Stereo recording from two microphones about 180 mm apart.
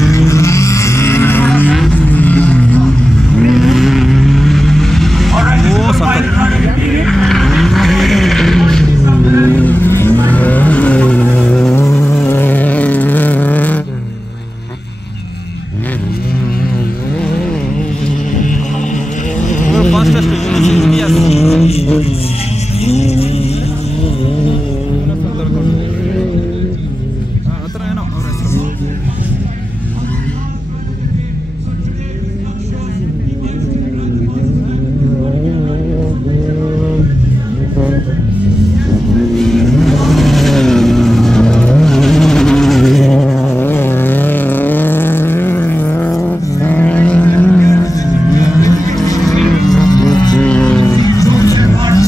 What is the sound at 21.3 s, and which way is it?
Speech, 35° left (ahead or behind).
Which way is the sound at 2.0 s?
10° left (ahead or behind).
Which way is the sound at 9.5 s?
10° left (ahead or behind).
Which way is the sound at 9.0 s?
15° right (ahead or behind).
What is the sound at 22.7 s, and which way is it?
Vehicle, 35° left (ahead or behind).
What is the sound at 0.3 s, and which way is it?
Vehicle, 15° left (ahead or behind).